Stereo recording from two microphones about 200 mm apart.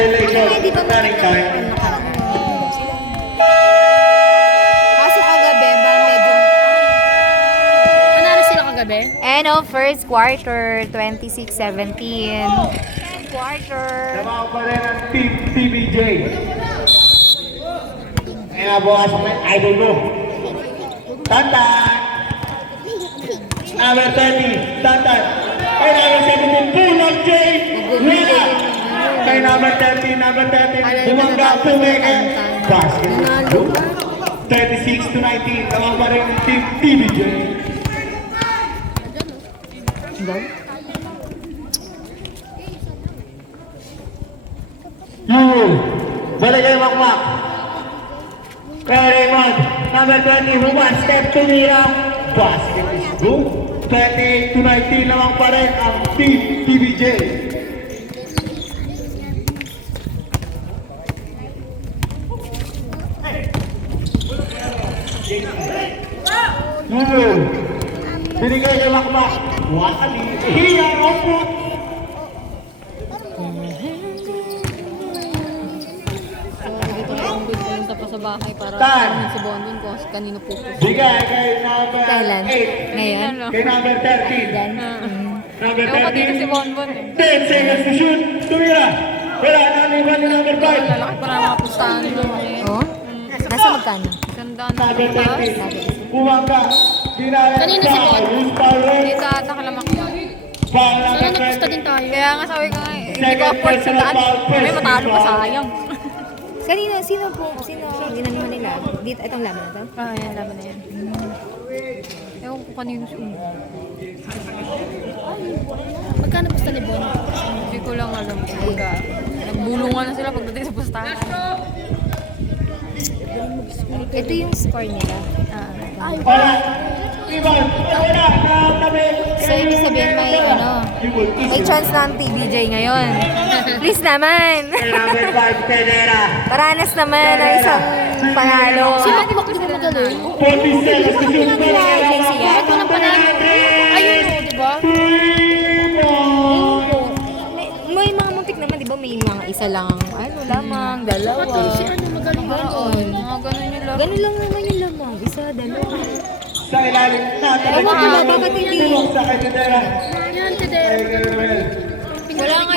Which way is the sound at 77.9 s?
25° right (ahead or behind).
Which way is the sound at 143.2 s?
35° left (ahead or behind).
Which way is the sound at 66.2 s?
15° right (ahead or behind).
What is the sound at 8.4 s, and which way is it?
Sheep, 55° left (ahead or behind).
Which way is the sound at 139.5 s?
20° left (ahead or behind).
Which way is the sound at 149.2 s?
25° right (ahead or behind).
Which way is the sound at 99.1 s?
Centre (ahead or behind).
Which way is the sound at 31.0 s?
40° right (ahead or behind).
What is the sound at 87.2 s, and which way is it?
A man's voice, 45° right (ahead or behind).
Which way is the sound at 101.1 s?
55° left (ahead or behind).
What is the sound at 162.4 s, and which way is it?
Speech, 30° right (ahead or behind).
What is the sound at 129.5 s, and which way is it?
Speech, 25° left (ahead or behind).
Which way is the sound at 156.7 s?
30° right (ahead or behind).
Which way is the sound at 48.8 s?
25° left (ahead or behind).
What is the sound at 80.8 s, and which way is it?
Speech, 25° right (ahead or behind).